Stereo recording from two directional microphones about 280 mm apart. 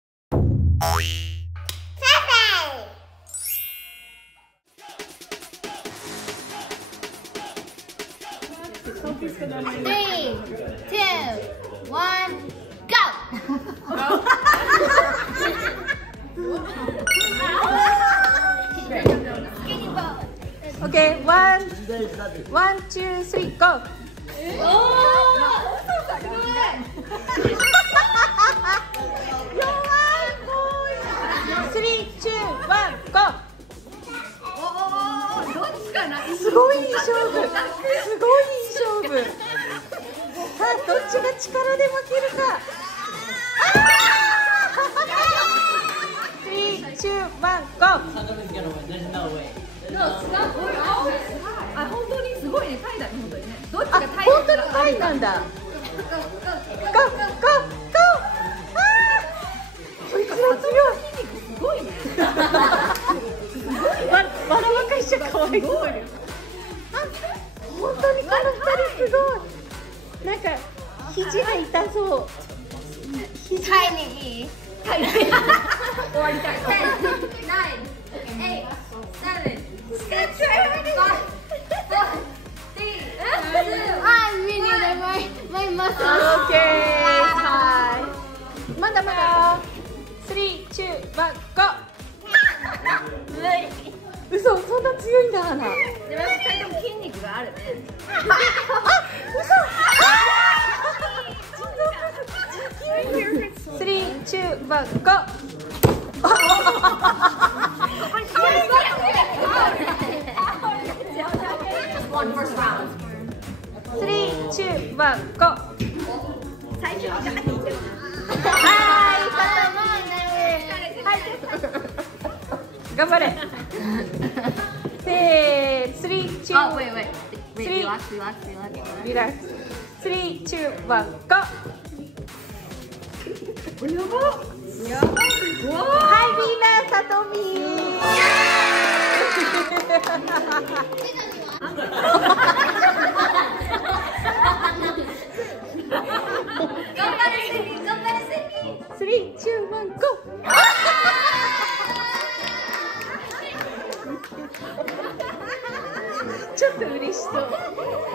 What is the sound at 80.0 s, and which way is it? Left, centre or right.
Music, left.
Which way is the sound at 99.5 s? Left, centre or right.
Centre.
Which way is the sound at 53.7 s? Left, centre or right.
Centre.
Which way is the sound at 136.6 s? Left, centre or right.
Centre.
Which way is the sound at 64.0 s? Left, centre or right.
Centre.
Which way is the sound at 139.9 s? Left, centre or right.
Centre.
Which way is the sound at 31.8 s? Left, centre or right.
Centre.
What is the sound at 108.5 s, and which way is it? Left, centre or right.
Chatter, left.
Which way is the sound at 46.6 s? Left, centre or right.
Centre.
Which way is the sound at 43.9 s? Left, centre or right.
Centre.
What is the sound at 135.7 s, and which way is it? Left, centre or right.
Children playing, centre.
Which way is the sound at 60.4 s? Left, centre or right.
Centre.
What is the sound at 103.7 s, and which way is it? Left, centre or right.
A woman's voice, centre.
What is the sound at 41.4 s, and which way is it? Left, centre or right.
Speech, centre.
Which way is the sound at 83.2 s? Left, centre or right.
Centre.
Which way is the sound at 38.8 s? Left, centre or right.
Centre.